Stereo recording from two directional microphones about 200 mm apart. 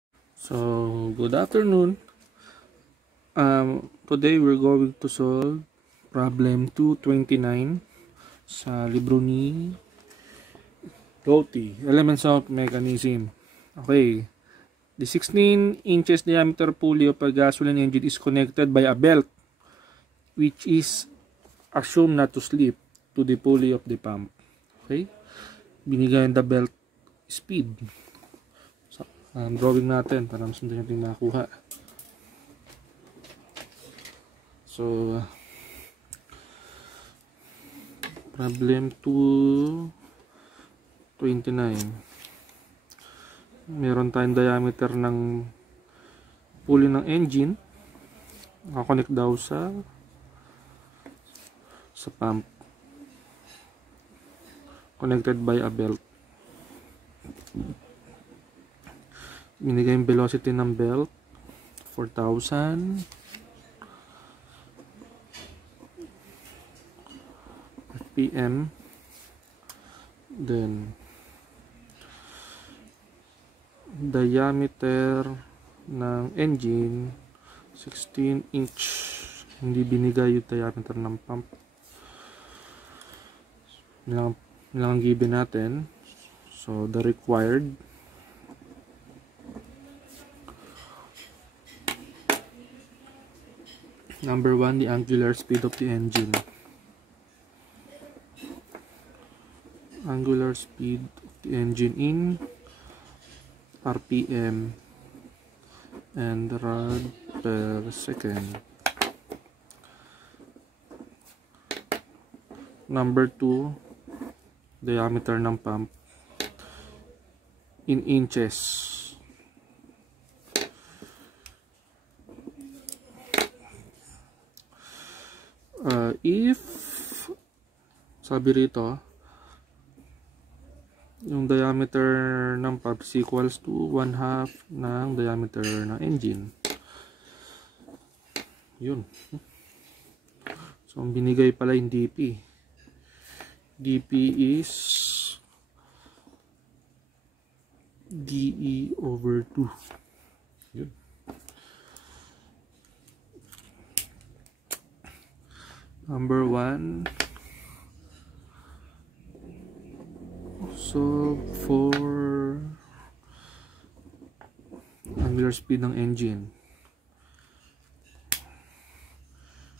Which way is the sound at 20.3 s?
20° right (ahead or behind).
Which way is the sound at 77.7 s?
10° right (ahead or behind).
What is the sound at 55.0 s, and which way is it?
Speech, 10° right (ahead or behind).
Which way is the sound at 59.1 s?
10° right (ahead or behind).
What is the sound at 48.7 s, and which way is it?
Speech, 10° right (ahead or behind).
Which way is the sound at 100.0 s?
10° right (ahead or behind).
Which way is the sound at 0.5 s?
15° right (ahead or behind).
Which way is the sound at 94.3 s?
40° right (ahead or behind).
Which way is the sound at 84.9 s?
20° right (ahead or behind).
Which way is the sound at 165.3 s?
15° right (ahead or behind).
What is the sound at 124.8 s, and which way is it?
Snort, 15° right (ahead or behind).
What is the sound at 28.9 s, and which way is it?
A man's voice, 25° right (ahead or behind).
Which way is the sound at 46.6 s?
5° right (ahead or behind).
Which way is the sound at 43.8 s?
5° right (ahead or behind).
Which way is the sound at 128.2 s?
15° right (ahead or behind).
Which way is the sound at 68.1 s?
15° right (ahead or behind).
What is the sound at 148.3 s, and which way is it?
Speech, 10° right (ahead or behind).